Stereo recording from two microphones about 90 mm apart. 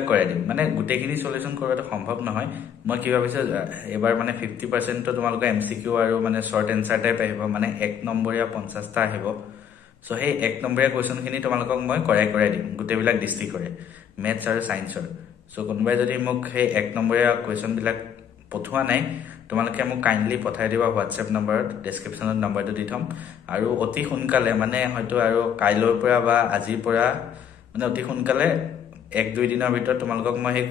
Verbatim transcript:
কৰাই দিম মানে গুটেখিনি সলিউশন কৰাটো সম্ভৱ নহয় মই কি ভাবিছো এবাৰ মানে fifty percent তো তোমালোকে এমসিকিউ আৰু মানে শৰ্ট এনসাৰ টাইপ আহিব মানে এক নম্বৰীয়া পঞ্চাশ টা আহিব সো হে এক নম্বৰীয়া কোৱেশ্চনখিনি তোমালোকক মই কৰাই কৰাই দিম গুটেবিলাক ডিস্ট্ৰিক্ট কৰে ম্যাথছ আৰু সায়েন্সৰ সো কোনবাই যদি মোক হে এক নম্বৰীয়া কোৱেশ্চন বিলাক পঠোৱা নাই তোমালোকে মোক কাইন্ডলি পঠাই দিবা WhatsApp নম্বৰত ডেসক্ৰিপচনত নম্বৰটো দি থম আৰু অতি সোনকালে মানে হয়তো আৰু কাইলৰ পৰা বা আজিৰ পৰা মানে অতি সোনকালে এক দুই দিনৰ ভিতৰত তোমালোকক মই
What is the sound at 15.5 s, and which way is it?
A man's voice, 15° right (ahead or behind).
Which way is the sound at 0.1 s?
20° right (ahead or behind).